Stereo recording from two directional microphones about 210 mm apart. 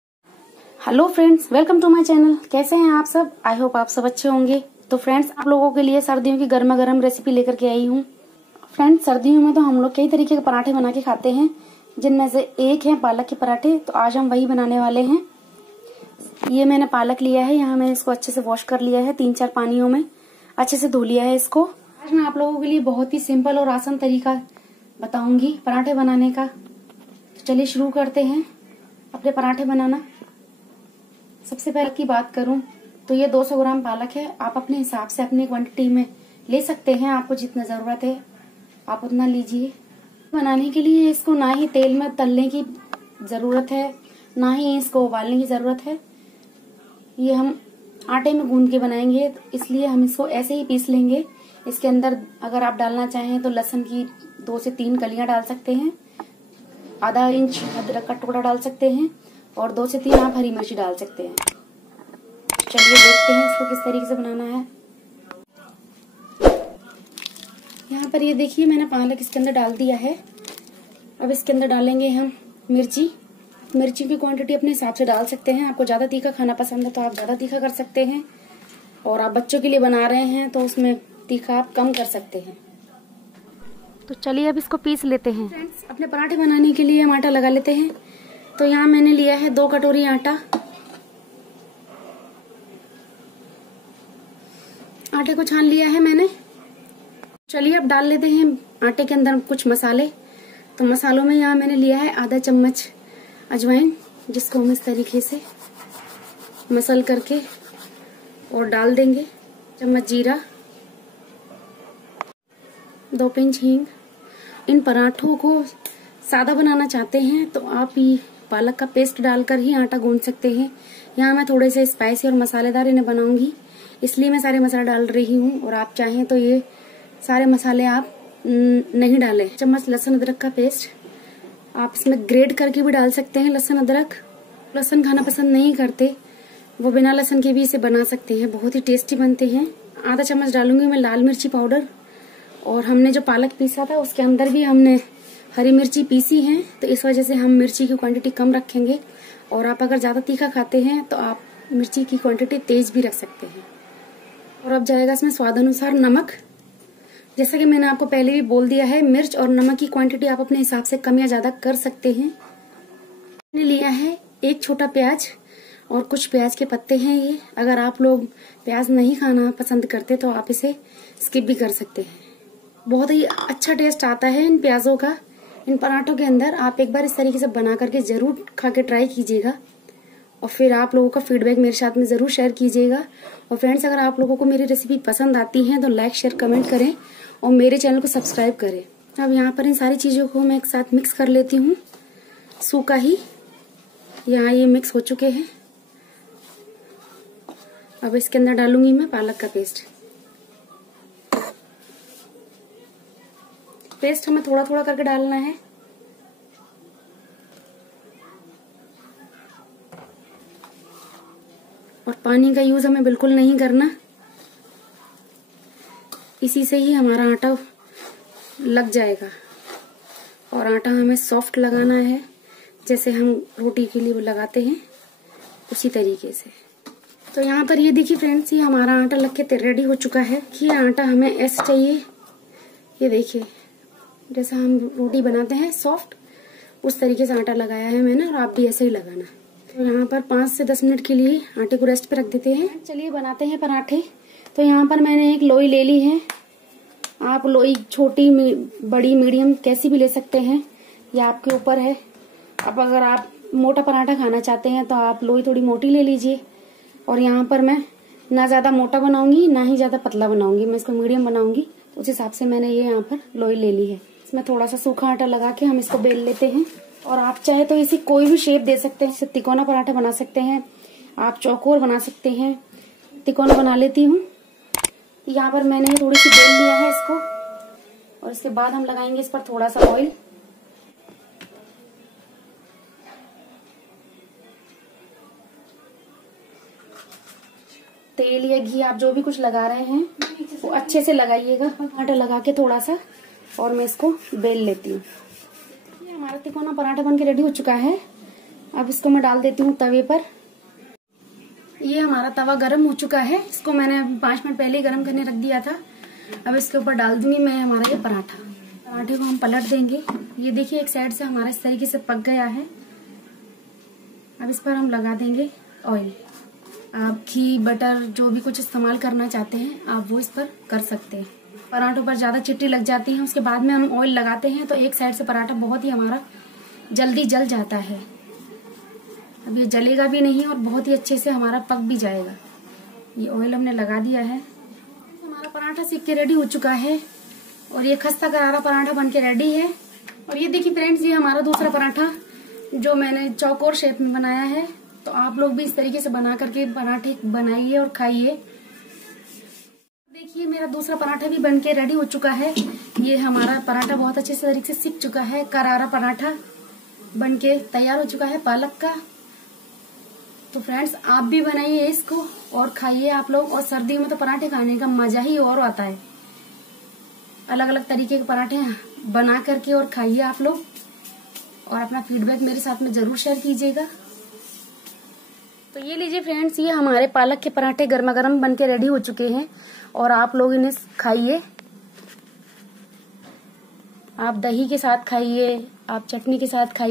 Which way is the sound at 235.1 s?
50° left (ahead or behind).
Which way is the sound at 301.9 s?
55° left (ahead or behind).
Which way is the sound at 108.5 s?
60° left (ahead or behind).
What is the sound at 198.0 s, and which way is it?
A woman's voice, 55° left (ahead or behind).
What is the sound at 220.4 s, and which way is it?
A woman's voice, 55° left (ahead or behind).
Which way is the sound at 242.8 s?
35° right (ahead or behind).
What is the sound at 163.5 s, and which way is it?
A woman's voice, 55° left (ahead or behind).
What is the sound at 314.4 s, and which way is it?
A woman's voice, 55° left (ahead or behind).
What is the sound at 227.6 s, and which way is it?
Speech, 55° left (ahead or behind).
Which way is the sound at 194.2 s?
60° left (ahead or behind).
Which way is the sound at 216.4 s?
60° left (ahead or behind).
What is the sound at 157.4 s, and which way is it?
A woman's voice, 55° left (ahead or behind).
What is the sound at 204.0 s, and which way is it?
A woman's voice, 45° left (ahead or behind).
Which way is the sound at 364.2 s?
55° left (ahead or behind).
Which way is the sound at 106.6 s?
55° left (ahead or behind).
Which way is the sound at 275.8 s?
Centre (ahead or behind).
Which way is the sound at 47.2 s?
Centre (ahead or behind).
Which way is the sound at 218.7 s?
60° left (ahead or behind).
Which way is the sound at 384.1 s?
25° left (ahead or behind).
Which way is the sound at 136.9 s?
55° left (ahead or behind).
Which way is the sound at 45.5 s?
Centre (ahead or behind).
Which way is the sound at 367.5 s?
55° left (ahead or behind).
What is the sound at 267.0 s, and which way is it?
Speech, 30° right (ahead or behind).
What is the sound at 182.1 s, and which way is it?
A woman's voice, 50° left (ahead or behind).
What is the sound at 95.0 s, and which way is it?
Speech, 55° left (ahead or behind).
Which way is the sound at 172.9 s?
55° left (ahead or behind).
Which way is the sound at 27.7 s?
5° right (ahead or behind).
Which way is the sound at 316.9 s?
55° left (ahead or behind).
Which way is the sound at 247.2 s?
40° right (ahead or behind).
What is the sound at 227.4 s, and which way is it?
A woman's voice, 55° left (ahead or behind).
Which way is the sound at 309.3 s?
60° left (ahead or behind).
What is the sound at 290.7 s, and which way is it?
Speech, 40° right (ahead or behind).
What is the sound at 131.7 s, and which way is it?
A woman's voice, 45° left (ahead or behind).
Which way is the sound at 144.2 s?
40° left (ahead or behind).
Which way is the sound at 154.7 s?
50° left (ahead or behind).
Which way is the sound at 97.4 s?
55° left (ahead or behind).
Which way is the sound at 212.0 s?
60° left (ahead or behind).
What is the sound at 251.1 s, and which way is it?
Speech, 40° right (ahead or behind).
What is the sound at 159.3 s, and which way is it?
A woman's voice, 45° left (ahead or behind).